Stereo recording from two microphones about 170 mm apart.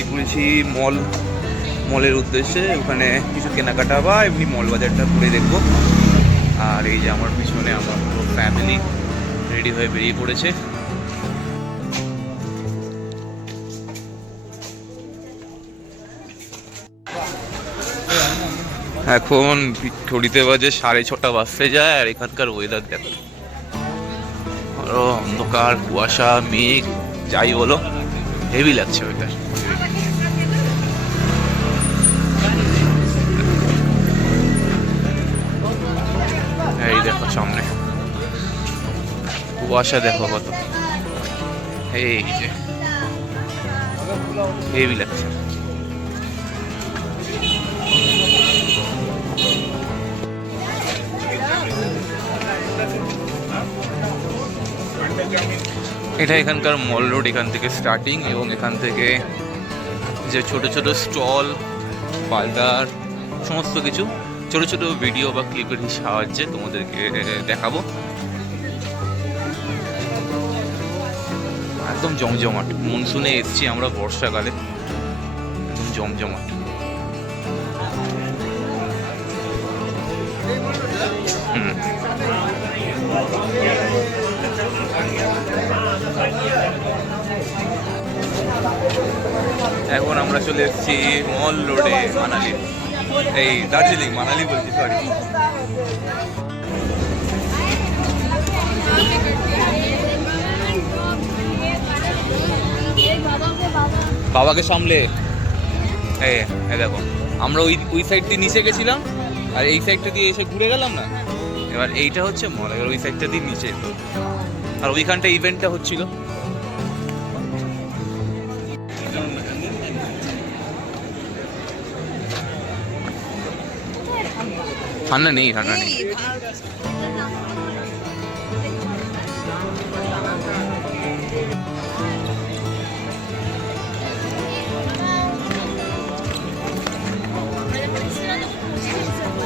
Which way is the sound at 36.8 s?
Centre (ahead or behind).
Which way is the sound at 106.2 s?
10° left (ahead or behind).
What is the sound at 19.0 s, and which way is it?
Speech, 10° left (ahead or behind).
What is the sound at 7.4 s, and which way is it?
Speech, 25° left (ahead or behind).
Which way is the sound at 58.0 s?
30° left (ahead or behind).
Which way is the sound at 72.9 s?
Centre (ahead or behind).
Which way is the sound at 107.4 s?
35° left (ahead or behind).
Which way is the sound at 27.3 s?
20° left (ahead or behind).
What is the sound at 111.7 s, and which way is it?
Speech, 5° left (ahead or behind).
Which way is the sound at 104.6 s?
45° left (ahead or behind).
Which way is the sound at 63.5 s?
15° left (ahead or behind).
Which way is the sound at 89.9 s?
Centre (ahead or behind).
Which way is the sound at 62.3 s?
35° left (ahead or behind).